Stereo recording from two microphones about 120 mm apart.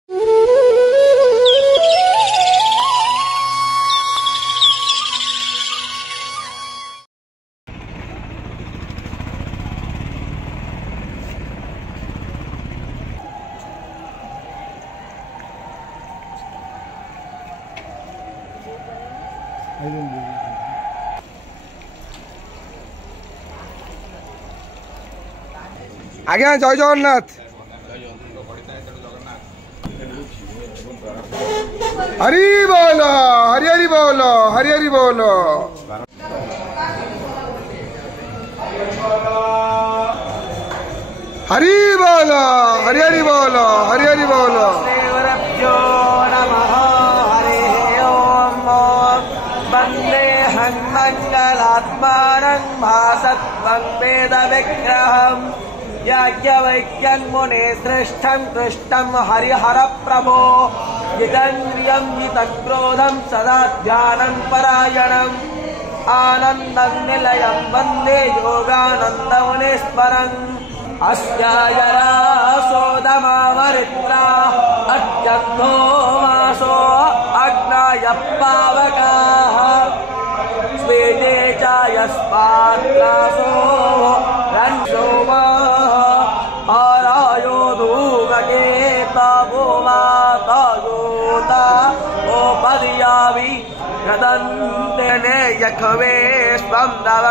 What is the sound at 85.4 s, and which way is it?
Music, 50° left (ahead or behind).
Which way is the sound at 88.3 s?
30° left (ahead or behind).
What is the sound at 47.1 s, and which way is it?
Music, 35° left (ahead or behind).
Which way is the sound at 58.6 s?
30° left (ahead or behind).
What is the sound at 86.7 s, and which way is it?
Music, 35° left (ahead or behind).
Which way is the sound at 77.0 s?
25° left (ahead or behind).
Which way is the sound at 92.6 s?
30° left (ahead or behind).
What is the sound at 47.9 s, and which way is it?
Mantra, 20° left (ahead or behind).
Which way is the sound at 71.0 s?
40° left (ahead or behind).